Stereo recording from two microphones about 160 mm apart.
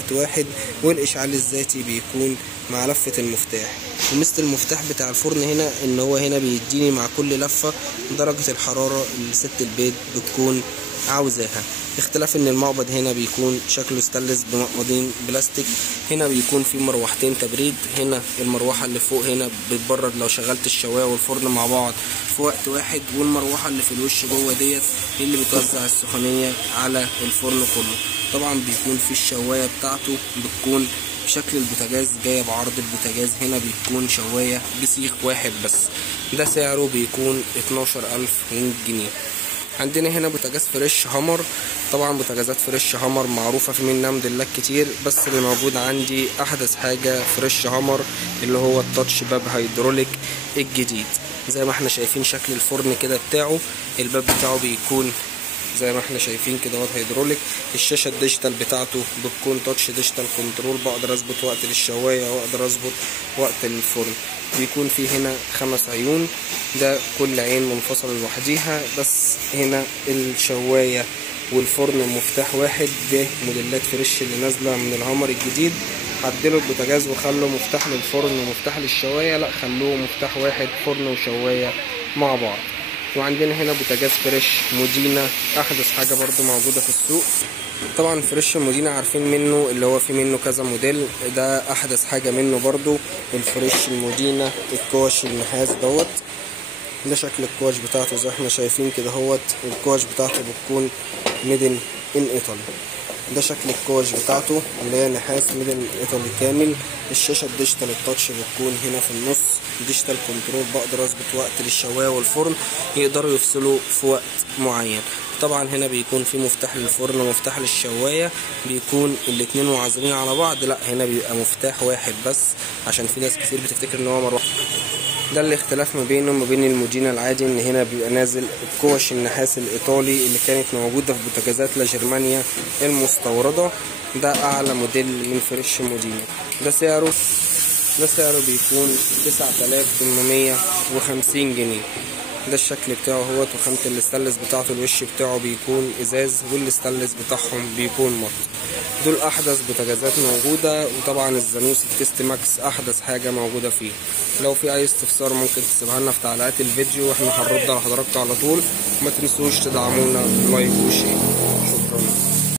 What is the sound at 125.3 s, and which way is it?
Speech, 5° right (ahead or behind).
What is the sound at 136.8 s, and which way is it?
Speech, 5° right (ahead or behind).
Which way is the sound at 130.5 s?
15° right (ahead or behind).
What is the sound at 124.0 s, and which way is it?
Speech, 25° right (ahead or behind).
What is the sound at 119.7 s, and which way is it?
Speech, 25° right (ahead or behind).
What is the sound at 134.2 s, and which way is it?
Speech, 5° right (ahead or behind).